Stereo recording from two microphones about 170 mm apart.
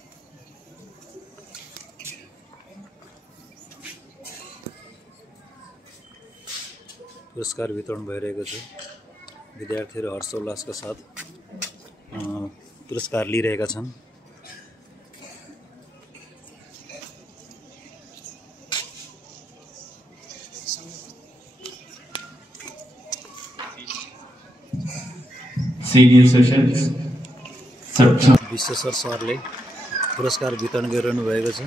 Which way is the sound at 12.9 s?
10° left (ahead or behind).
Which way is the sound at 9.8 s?
15° left (ahead or behind).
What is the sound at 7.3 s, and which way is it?
Speech, 20° left (ahead or behind).